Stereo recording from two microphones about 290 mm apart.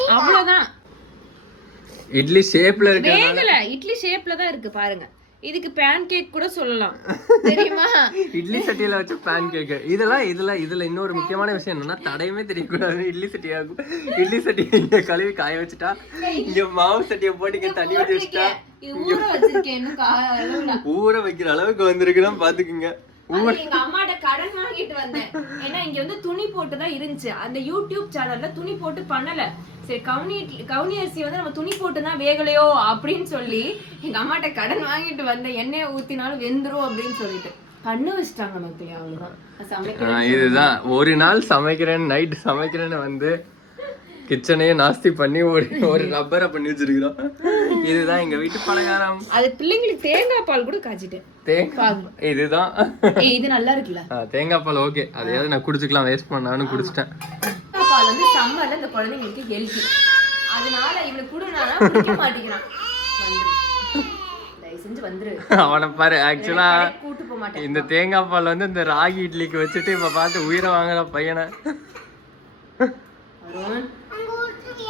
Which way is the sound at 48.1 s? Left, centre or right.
Centre.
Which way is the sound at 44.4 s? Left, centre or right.
Centre.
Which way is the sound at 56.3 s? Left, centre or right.
Centre.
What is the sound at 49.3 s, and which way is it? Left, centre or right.
Speech, right.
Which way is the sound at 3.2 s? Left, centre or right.
Right.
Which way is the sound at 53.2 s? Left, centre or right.
Right.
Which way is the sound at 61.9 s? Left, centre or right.
Centre.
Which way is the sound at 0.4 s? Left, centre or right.
Right.